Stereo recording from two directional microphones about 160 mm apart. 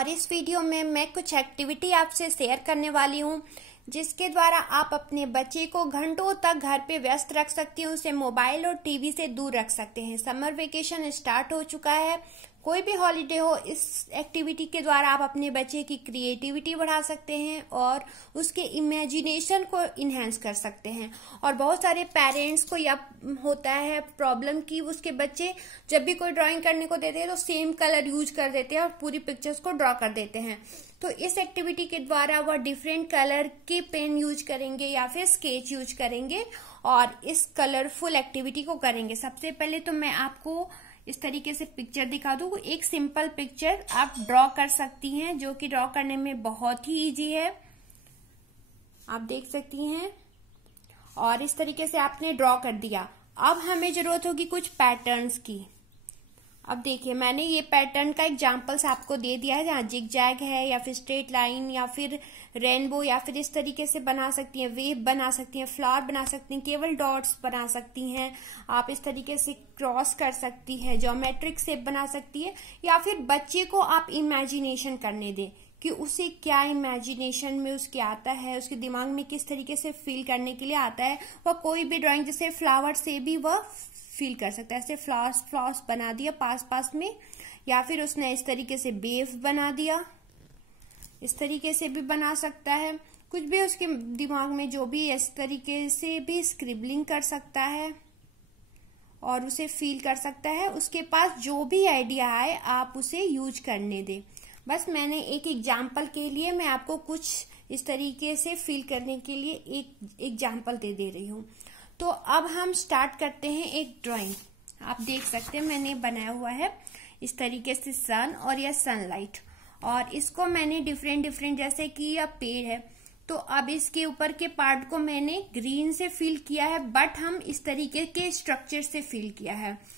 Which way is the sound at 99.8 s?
20° right (ahead or behind).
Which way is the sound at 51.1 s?
20° right (ahead or behind).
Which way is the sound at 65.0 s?
20° right (ahead or behind).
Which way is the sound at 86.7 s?
20° right (ahead or behind).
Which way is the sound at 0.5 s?
15° right (ahead or behind).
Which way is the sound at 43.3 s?
15° right (ahead or behind).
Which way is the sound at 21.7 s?
15° right (ahead or behind).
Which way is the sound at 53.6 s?
25° right (ahead or behind).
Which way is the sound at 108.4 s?
20° right (ahead or behind).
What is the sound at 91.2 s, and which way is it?
A woman's voice, 20° right (ahead or behind).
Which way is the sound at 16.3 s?
15° right (ahead or behind).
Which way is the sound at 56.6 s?
15° right (ahead or behind).